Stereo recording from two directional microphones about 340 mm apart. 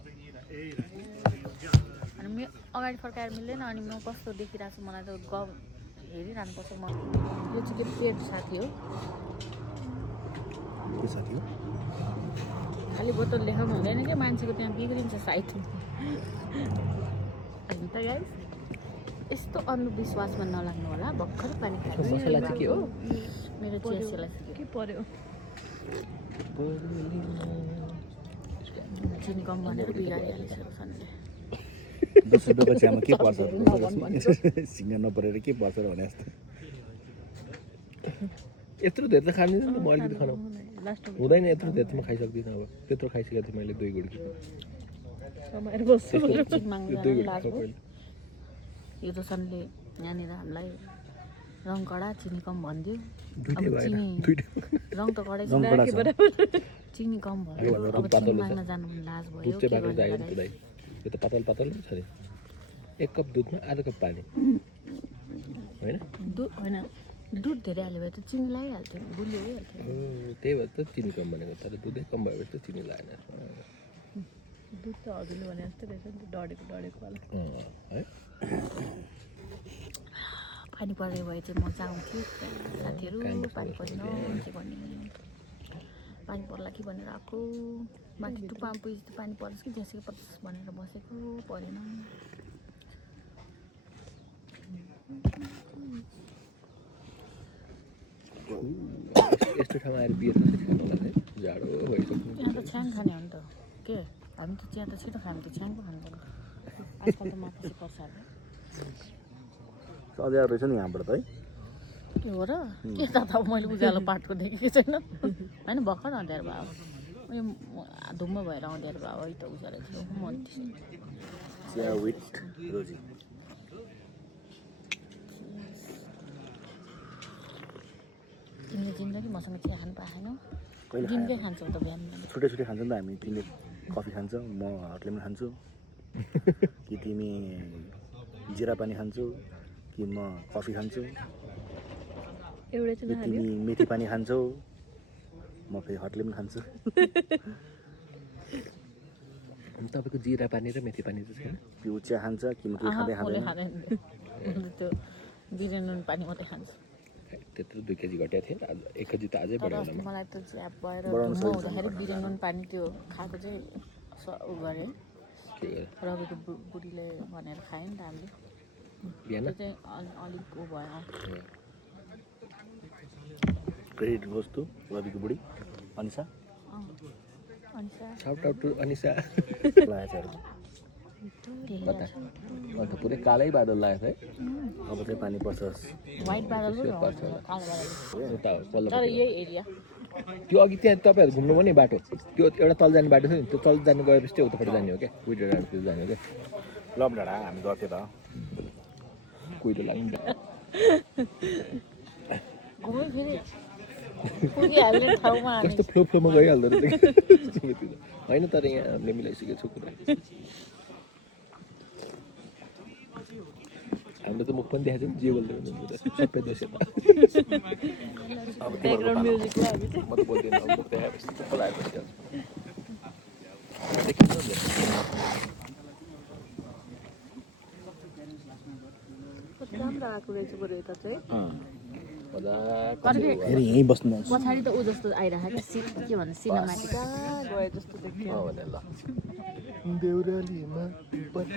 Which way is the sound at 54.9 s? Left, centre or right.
Centre.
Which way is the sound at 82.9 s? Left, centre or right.
Centre.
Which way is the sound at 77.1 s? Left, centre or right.
Left.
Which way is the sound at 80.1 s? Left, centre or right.
Centre.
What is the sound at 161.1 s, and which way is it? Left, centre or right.
Speech, centre.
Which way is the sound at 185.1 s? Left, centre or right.
Centre.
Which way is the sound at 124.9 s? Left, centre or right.
Centre.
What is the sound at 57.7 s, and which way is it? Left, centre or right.
A man's voice, right.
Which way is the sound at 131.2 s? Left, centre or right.
Centre.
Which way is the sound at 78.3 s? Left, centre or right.
Right.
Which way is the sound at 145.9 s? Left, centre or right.
Centre.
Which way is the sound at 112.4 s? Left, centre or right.
Centre.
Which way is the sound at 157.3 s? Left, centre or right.
Left.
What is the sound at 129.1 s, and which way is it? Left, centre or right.
Speech, centre.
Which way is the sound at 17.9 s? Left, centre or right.
Centre.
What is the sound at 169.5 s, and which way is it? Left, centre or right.
Speech, centre.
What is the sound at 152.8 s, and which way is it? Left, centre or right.
Speech, centre.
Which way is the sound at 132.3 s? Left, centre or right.
Centre.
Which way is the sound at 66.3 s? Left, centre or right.
Centre.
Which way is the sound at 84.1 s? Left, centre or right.
Left.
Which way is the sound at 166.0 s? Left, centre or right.
Centre.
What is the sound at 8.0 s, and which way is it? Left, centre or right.
A woman's voice, centre.